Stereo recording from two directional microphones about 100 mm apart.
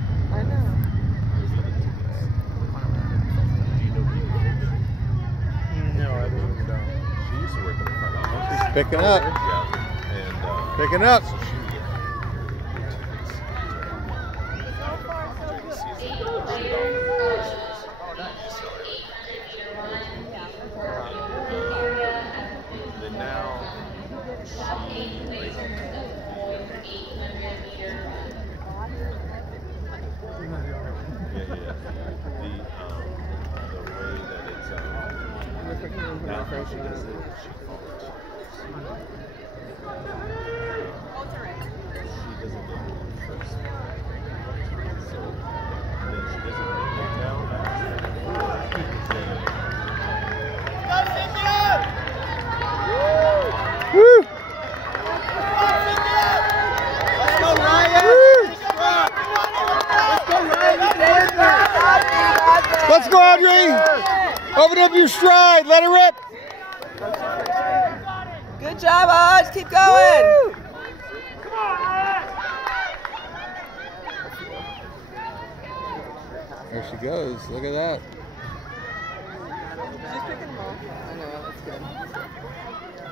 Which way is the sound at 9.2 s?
5° left (ahead or behind).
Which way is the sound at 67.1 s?
30° left (ahead or behind).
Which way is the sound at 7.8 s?
5° left (ahead or behind).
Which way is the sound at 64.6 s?
45° left (ahead or behind).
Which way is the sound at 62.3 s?
35° left (ahead or behind).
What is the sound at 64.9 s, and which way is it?
Speech, 65° left (ahead or behind).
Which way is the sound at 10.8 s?
55° left (ahead or behind).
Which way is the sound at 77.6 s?
85° left.